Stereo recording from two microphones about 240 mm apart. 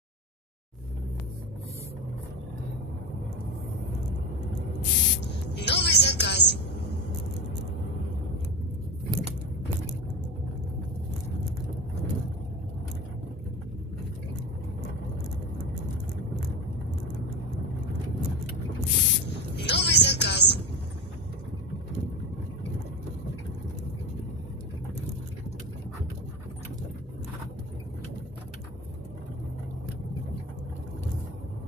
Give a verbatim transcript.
Новый заказ. Новый заказ.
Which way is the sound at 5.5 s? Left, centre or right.
Left.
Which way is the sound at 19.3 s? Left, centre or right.
Left.